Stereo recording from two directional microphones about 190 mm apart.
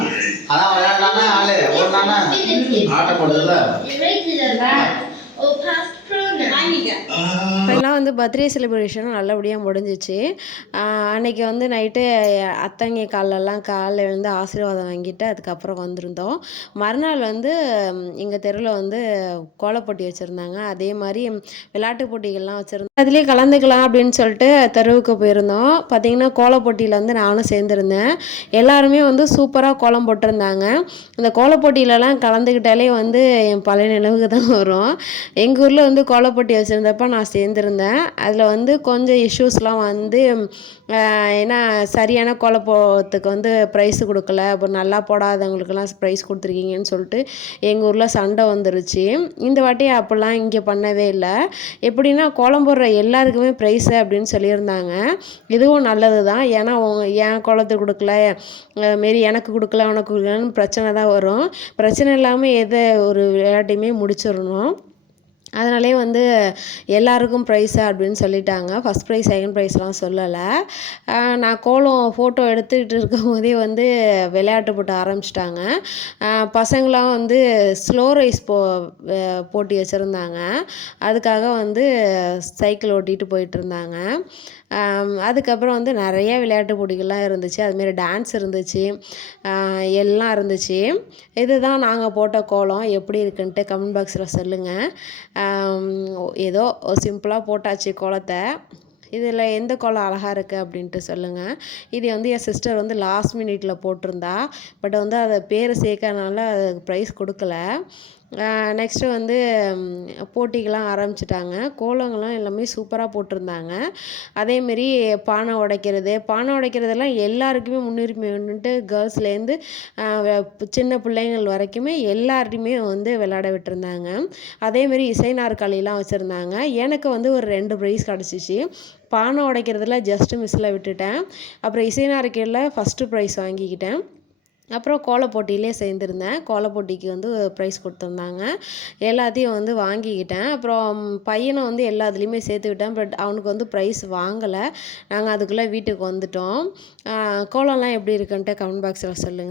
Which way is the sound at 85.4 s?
40° left (ahead or behind).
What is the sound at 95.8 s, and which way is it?
A woman's voice, 25° left (ahead or behind).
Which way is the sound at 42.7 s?
40° left (ahead or behind).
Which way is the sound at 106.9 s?
35° left (ahead or behind).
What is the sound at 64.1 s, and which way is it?
A woman's voice, 35° left (ahead or behind).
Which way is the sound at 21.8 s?
40° left (ahead or behind).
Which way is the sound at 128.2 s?
35° left (ahead or behind).